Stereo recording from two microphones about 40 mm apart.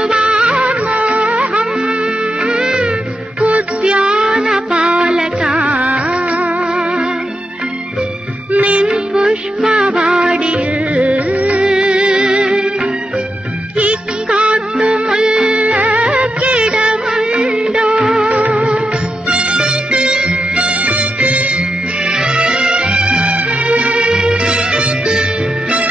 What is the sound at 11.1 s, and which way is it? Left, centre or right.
Music, right.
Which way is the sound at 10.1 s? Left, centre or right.
Centre.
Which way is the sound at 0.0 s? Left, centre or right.
Centre.